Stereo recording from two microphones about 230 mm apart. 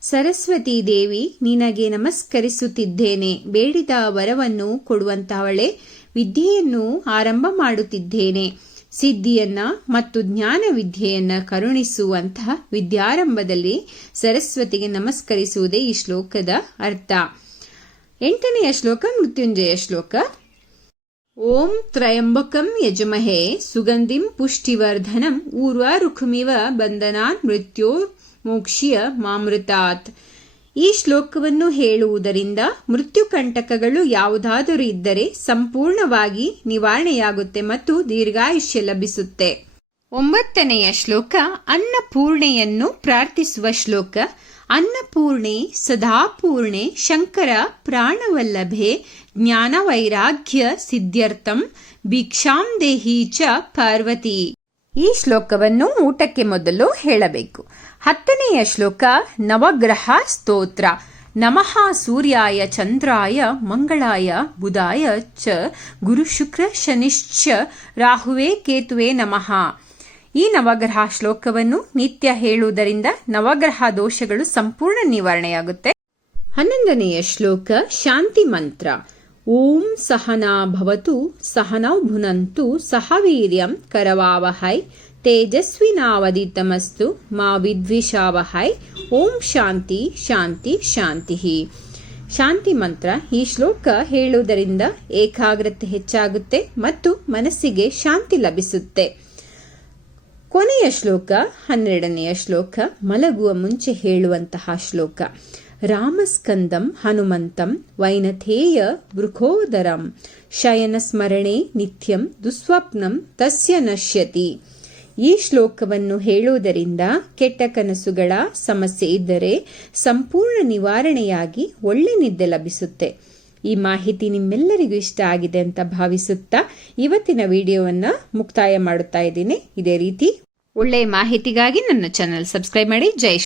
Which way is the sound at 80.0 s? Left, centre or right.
Centre.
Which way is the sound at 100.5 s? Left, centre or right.
Centre.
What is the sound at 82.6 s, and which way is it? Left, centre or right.
A woman's voice, centre.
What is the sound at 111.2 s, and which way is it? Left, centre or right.
Speech, centre.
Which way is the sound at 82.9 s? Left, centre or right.
Centre.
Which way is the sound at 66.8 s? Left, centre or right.
Centre.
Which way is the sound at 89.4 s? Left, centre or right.
Centre.